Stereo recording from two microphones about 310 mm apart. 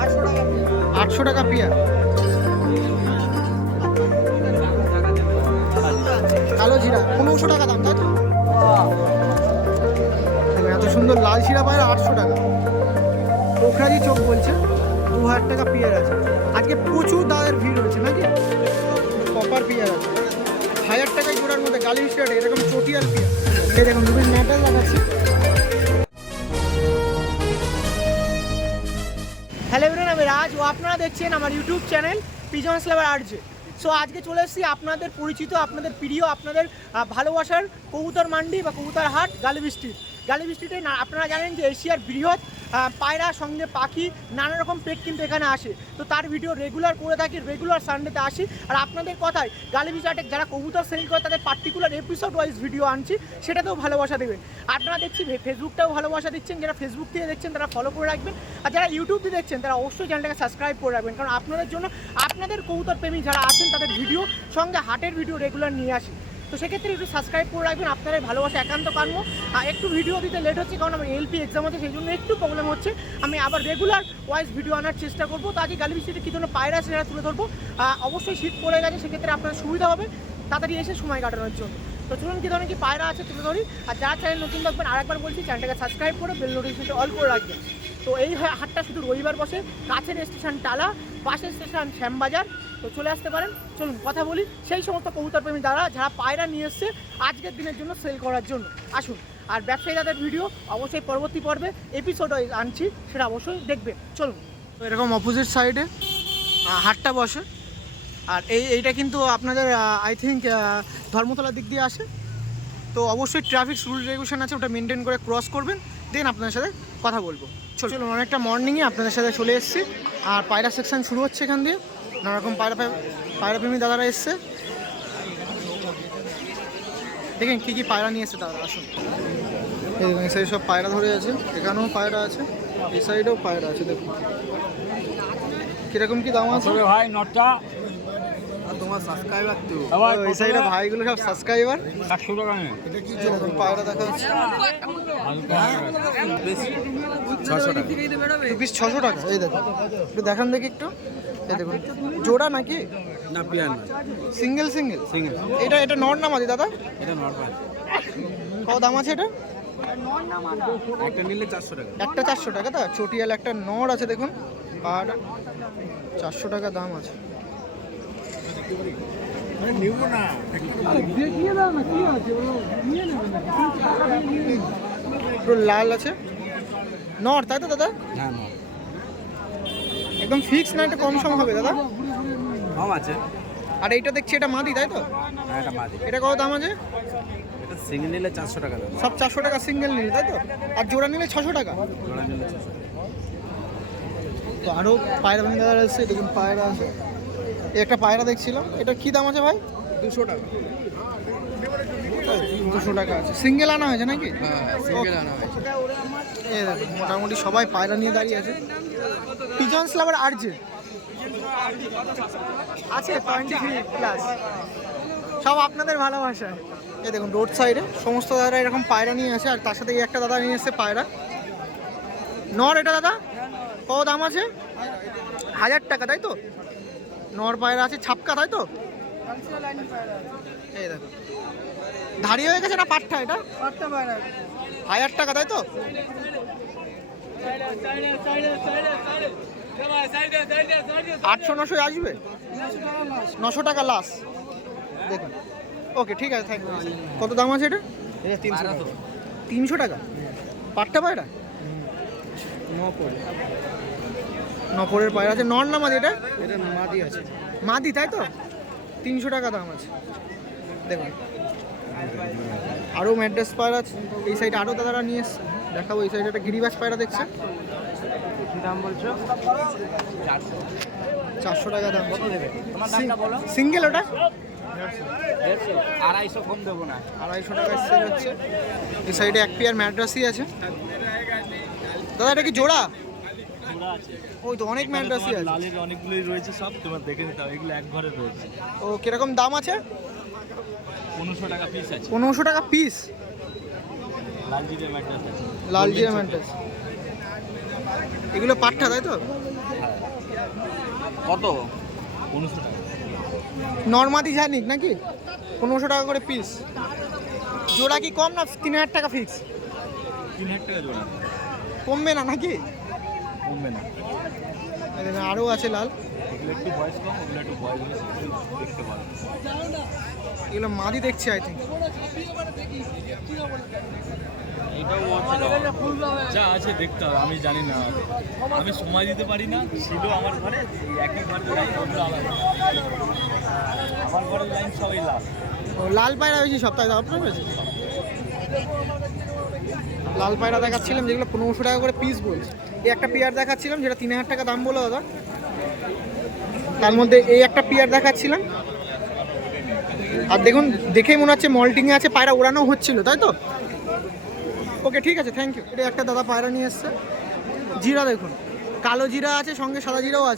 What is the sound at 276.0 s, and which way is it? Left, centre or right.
A man's voice, centre.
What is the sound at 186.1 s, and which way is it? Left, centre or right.
Speech, centre.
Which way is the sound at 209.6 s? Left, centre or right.
Centre.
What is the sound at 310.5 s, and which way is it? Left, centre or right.
A man's voice, centre.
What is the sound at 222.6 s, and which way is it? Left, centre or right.
Speech, centre.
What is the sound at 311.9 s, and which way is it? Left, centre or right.
Speech, centre.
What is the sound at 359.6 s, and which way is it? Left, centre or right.
Speech, centre.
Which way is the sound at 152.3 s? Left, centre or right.
Centre.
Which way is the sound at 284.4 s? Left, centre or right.
Centre.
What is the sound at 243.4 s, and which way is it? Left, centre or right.
Speech, centre.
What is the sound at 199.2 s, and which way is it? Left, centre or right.
Speech, right.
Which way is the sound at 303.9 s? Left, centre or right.
Centre.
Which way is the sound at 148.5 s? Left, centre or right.
Centre.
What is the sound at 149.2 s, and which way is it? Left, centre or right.
Speech, centre.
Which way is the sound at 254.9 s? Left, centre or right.
Centre.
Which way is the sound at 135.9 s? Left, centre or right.
Centre.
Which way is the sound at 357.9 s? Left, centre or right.
Centre.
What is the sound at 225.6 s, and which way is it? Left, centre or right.
Speech, centre.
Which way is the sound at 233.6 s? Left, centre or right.
Centre.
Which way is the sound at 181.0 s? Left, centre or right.
Centre.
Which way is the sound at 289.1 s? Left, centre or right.
Centre.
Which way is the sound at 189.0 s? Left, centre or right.
Centre.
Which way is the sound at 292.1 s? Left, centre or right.
Centre.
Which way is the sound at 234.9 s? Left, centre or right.
Centre.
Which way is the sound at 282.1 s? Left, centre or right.
Centre.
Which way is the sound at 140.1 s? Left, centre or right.
Centre.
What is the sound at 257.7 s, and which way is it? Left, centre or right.
Speech, centre.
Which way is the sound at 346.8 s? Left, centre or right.
Centre.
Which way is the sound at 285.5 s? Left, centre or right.
Right.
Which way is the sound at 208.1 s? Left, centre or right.
Right.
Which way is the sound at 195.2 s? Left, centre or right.
Right.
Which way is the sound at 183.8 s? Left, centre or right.
Centre.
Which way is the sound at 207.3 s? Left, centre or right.
Centre.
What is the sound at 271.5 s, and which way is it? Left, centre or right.
A man's voice, centre.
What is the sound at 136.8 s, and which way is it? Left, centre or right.
Speech, centre.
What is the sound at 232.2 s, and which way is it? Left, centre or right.
Speech, centre.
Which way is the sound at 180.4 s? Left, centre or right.
Right.